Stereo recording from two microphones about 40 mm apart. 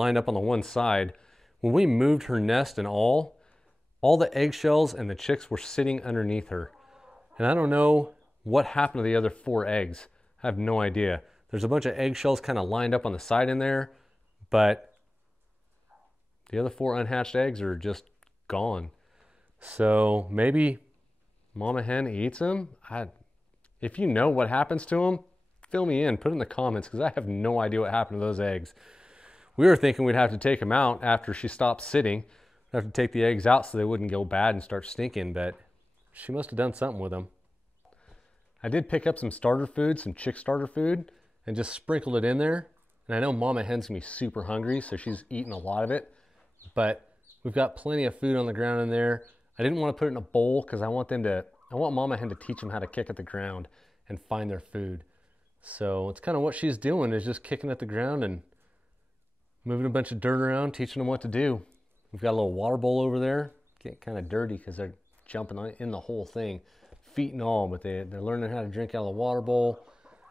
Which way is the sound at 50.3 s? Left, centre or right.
Left.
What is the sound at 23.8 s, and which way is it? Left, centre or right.
Speech, left.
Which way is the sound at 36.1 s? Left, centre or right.
Right.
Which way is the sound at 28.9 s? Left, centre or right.
Right.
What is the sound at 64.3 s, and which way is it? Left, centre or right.
Speech, left.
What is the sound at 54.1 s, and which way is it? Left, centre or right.
Speech, centre.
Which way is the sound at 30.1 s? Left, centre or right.
Left.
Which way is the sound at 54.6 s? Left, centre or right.
Right.